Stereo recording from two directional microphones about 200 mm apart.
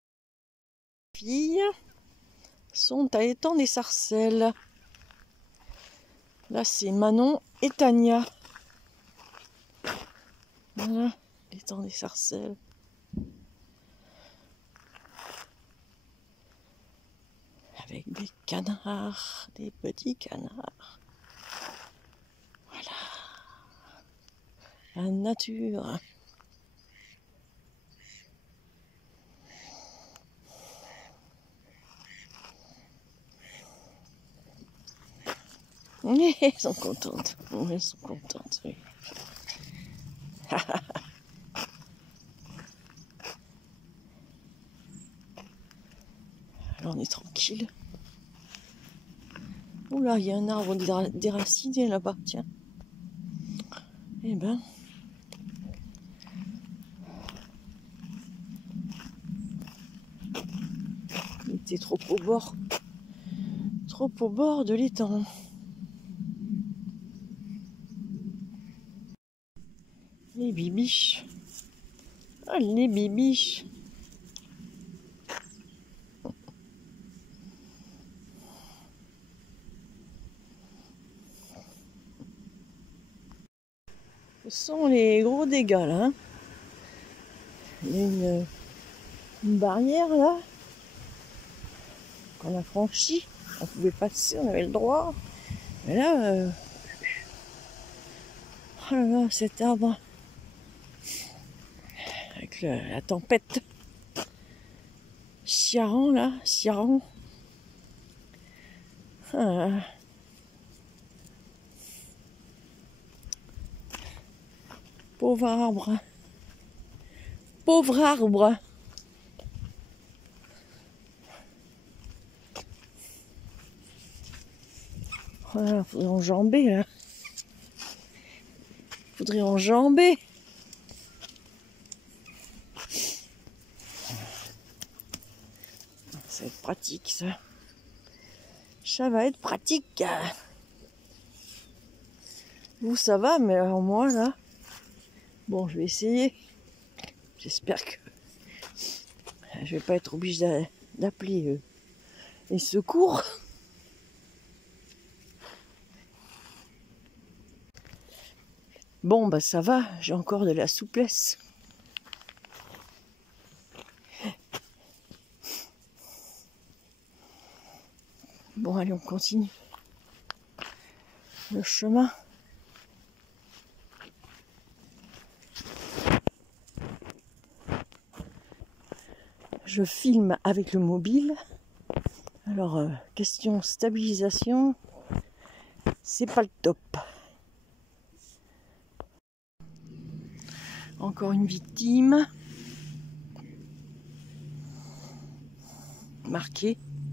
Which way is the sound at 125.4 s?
15° left (ahead or behind).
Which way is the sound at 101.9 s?
Centre (ahead or behind).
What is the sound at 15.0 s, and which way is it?
Biting, 5° right (ahead or behind).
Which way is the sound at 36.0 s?
5° right (ahead or behind).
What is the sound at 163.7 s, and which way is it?
Biting, 5° right (ahead or behind).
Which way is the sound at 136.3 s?
Centre (ahead or behind).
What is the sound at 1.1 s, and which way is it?
Speech, 5° right (ahead or behind).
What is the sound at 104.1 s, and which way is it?
Dog, 10° left (ahead or behind).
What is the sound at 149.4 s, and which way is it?
Speech, centre (ahead or behind).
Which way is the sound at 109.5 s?
Centre (ahead or behind).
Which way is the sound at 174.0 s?
Centre (ahead or behind).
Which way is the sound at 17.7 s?
5° right (ahead or behind).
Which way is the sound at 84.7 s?
5° right (ahead or behind).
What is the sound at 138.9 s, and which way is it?
Speech, centre (ahead or behind).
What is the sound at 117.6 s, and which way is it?
Speech, centre (ahead or behind).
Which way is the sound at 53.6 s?
5° right (ahead or behind).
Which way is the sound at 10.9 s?
5° right (ahead or behind).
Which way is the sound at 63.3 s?
5° right (ahead or behind).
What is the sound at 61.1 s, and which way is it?
Cat, 5° left (ahead or behind).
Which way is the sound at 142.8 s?
5° right (ahead or behind).